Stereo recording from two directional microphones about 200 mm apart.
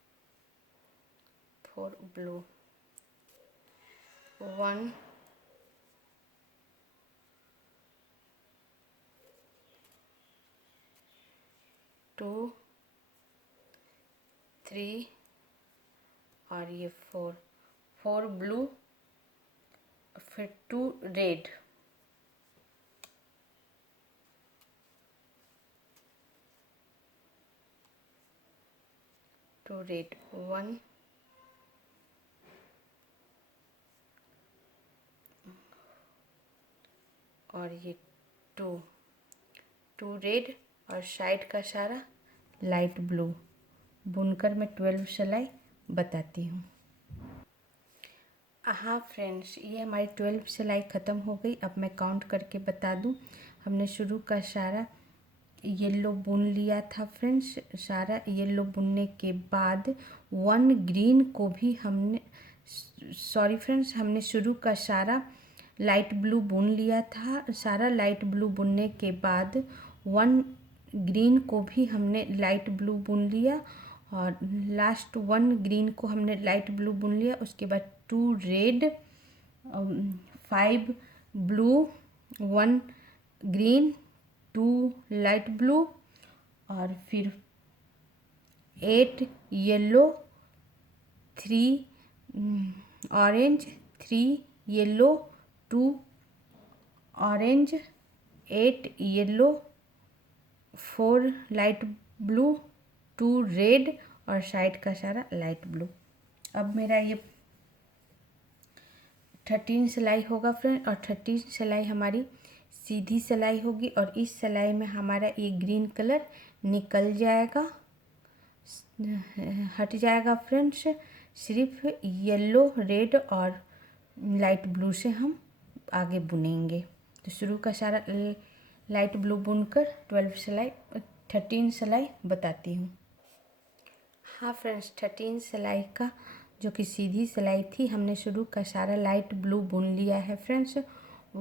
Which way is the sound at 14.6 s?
45° right (ahead or behind).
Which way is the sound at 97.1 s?
50° right (ahead or behind).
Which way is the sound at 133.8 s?
45° right (ahead or behind).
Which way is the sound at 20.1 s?
50° right (ahead or behind).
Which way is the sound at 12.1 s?
40° right (ahead or behind).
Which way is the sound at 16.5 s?
45° right (ahead or behind).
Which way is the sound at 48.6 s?
45° right (ahead or behind).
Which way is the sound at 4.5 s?
45° right (ahead or behind).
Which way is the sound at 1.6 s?
40° right (ahead or behind).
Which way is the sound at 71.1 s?
45° right (ahead or behind).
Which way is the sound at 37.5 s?
45° right (ahead or behind).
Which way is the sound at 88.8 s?
45° right (ahead or behind).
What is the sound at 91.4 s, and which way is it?
A woman's voice, 45° right (ahead or behind).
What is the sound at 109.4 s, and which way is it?
A woman's voice, 45° right (ahead or behind).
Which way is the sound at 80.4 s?
50° right (ahead or behind).